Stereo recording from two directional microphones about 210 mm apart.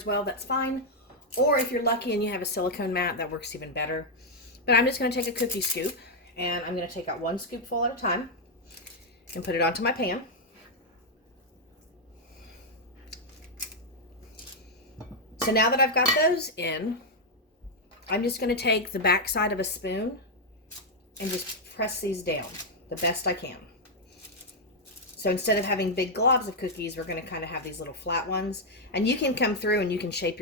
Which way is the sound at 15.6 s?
50° left (ahead or behind).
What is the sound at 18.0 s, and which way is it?
Speech, 50° left (ahead or behind).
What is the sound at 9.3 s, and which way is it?
Speech, 50° left (ahead or behind).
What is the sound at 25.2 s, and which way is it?
Speech, 50° left (ahead or behind).